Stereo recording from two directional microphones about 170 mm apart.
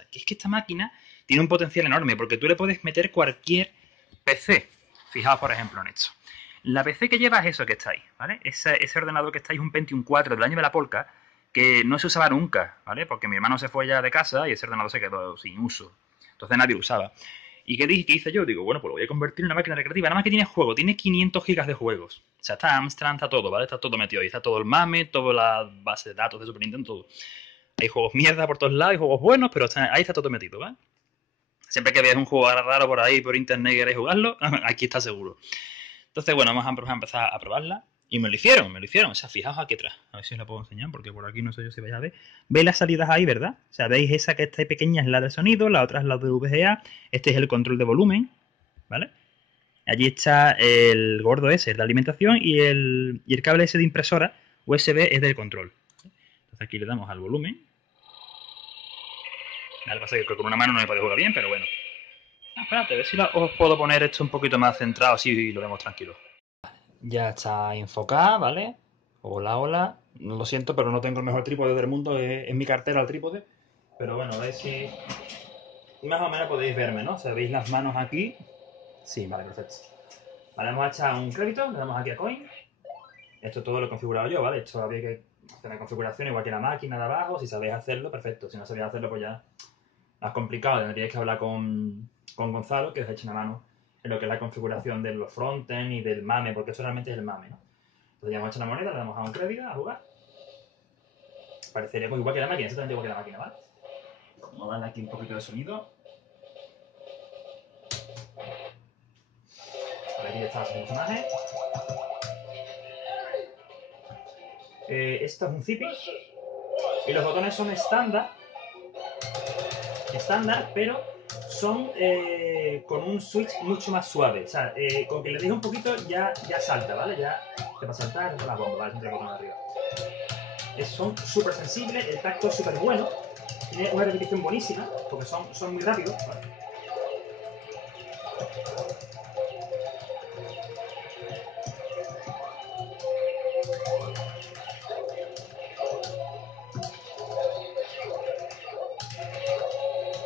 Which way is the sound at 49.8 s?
5° left (ahead or behind).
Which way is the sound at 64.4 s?
Centre (ahead or behind).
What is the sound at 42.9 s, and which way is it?
A man's voice, 10° left (ahead or behind).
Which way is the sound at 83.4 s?
45° right (ahead or behind).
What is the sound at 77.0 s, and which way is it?
Speech, 50° right (ahead or behind).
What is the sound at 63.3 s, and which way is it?
A man's voice, 10° right (ahead or behind).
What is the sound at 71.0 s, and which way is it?
Speech, 50° right (ahead or behind).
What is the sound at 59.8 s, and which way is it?
A man's voice, 10° right (ahead or behind).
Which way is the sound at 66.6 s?
35° right (ahead or behind).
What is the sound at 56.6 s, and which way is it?
Speech, 10° right (ahead or behind).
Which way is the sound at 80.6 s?
45° right (ahead or behind).